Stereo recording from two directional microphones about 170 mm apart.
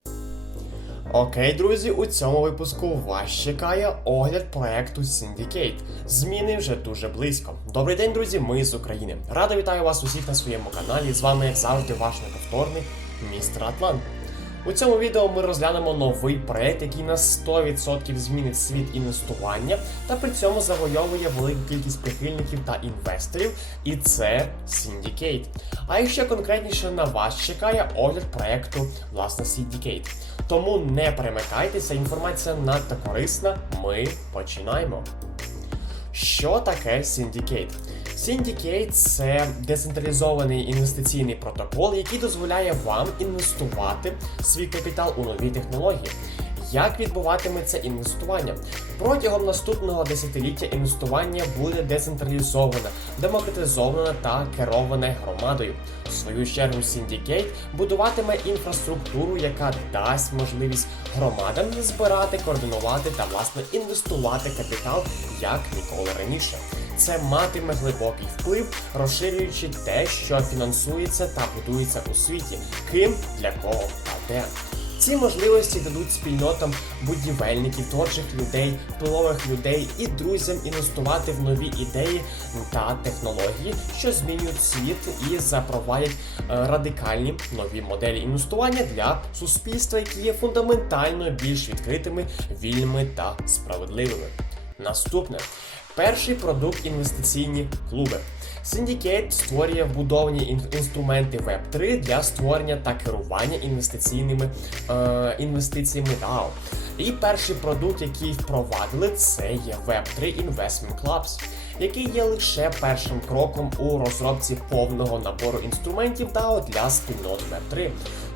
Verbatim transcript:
Окей, друзі, у цьому випуску вас чекає огляд проекту Syndicate. Зміни вже дуже близько. Добрий день, друзі, ми з України. Радо вітаю вас усіх на своєму каналі. З вами, як завжди, ваш неповторний містер Атлант. У цьому відео ми розглянемо новий проект, який на сто відсотків змінить світ інвестування та при цьому завойовує велику кількість прихильників та інвесторів, і це Syndicate. А якщо конкретніше, на вас чекає огляд проекту, власне, Syndicate. Тому не перемикайтеся, інформація надто корисна, ми починаємо. Що таке Syndicate? Syndicate – це децентралізований інвестиційний протокол, який дозволяє вам інвестувати свій капітал у нові технології. Як відбуватиметься інвестування? Протягом наступного десятиліття інвестування буде децентралізоване, демократизоване та кероване громадою. В свою чергу Syndicate будуватиме інфраструктуру, яка дасть можливість громадам збирати, координувати та, власне, інвестувати капітал як ніколи раніше. Це матиме глибокий вплив, розширюючи те, що фінансується та будується у світі, ким, для кого та де. Ці можливості дадуть спільнотам будівельників, творчих людей, впливових людей і друзям інвестувати в нові ідеї та технології, що змінюють світ і запровадять радикальні нові моделі інвестування для суспільства, які є фундаментально більш відкритими, вільними та справедливими. Наступне. Перший продукт – інвестиційні клуби. Syndicate створює вбудовані ін інструменти веб три для створення та керування інвестиційними е інвестиціями дао. І перший продукт, який впровадили, це є веб три Investment Clubs, який є лише першим кроком у розробці повного набору інструментів дао для спільнот веб три.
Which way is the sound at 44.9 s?
20° left (ahead or behind).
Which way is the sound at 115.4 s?
Centre (ahead or behind).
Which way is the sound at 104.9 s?
20° left (ahead or behind).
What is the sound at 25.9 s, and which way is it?
Speech, 20° left (ahead or behind).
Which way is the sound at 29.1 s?
25° left (ahead or behind).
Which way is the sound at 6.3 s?
20° left (ahead or behind).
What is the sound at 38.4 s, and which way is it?
Speech, 20° left (ahead or behind).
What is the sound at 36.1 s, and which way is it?
Speech, 20° left (ahead or behind).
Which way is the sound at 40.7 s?
Centre (ahead or behind).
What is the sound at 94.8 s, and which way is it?
Speech, 25° left (ahead or behind).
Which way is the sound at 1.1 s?
25° left (ahead or behind).